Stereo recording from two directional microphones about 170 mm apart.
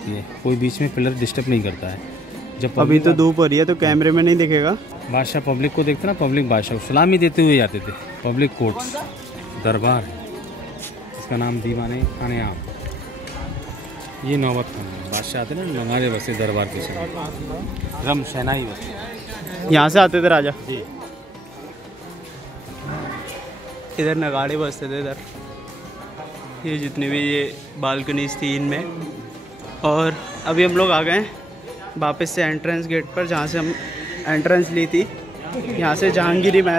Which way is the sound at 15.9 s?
85° right.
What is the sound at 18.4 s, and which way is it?
Speech, 20° right (ahead or behind).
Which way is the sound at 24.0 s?
5° right (ahead or behind).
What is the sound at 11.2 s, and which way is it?
A man's voice, 65° left (ahead or behind).